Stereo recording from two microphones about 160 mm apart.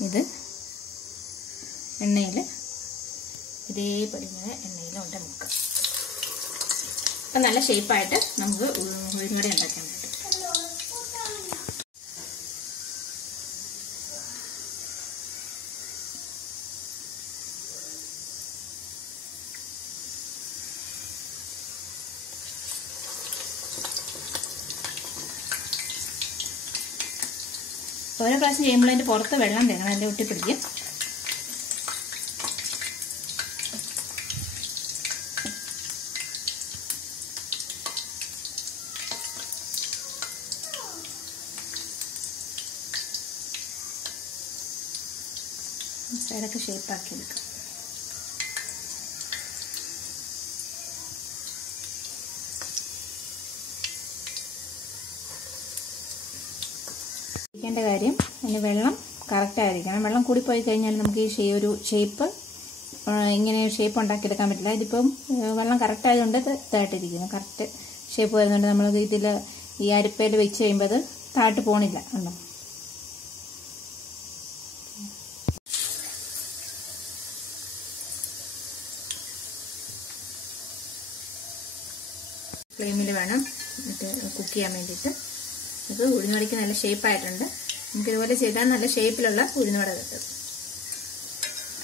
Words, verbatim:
ഇത് എണ്ണയിൽ ഇതേപടി ഇങ്ങനെ എണ്ണയിൽ കൊണ്ട് മുക്കാം. അപ്പം നല്ല ഷേപ്പായിട്ട് നമുക്ക് ഉഴുന്നുവട ഉണ്ടാക്കാൻ പറ്റും. ഓരോ പ്രാവശ്യം ചെയ്യുമ്പോൾ അതിൻ്റെ പുറത്ത് വെള്ളം വേണം, അതിൻ്റെ ഒട്ടിപ്പിടിക്കും. സൈഡൊക്കെ ഷേപ്പാക്കി എടുക്കാം. ിക്കേണ്ട കാര്യം അതിന് വെള്ളം കറക്റ്റായിരിക്കണം. വെള്ളം കൂടിപ്പോയി കഴിഞ്ഞാൽ നമുക്ക് ഈ ഒരു ഷേപ്പ് ഇങ്ങനെ ഷേപ്പ് ഉണ്ടാക്കിയെടുക്കാൻ പറ്റില്ല. ഇതിപ്പം വെള്ളം കറക്റ്റായതുകൊണ്ട് ഇതായിട്ടിരിക്കുന്നു, കറക്റ്റ് ഷേപ്പ് വരുന്നുണ്ട്. നമ്മൾ ഇതിൽ ഈ അരിപ്പയിൽ വെച്ച് കഴിയുമ്പോൾ അത് താഴ്ത്ത് പോണില്ല. ഉണ്ടോ? ഫ്ലെയിമിൽ വേണം ഇത് കുക്ക് ചെയ്യാൻ വേണ്ടിയിട്ട്. ഇത് ഉഴുന്നുവടയ്ക്ക് നല്ല ഷേപ്പായിട്ടുണ്ട്. നമുക്കിതുപോലെ ചെയ്താൽ നല്ല ഷേപ്പിലുള്ള ഉഴുന്നുവട കിട്ടും.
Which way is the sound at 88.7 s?
75° left (ahead or behind).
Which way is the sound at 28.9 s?
45° left (ahead or behind).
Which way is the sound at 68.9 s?
25° left (ahead or behind).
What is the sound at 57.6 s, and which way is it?
Speech, 25° left (ahead or behind).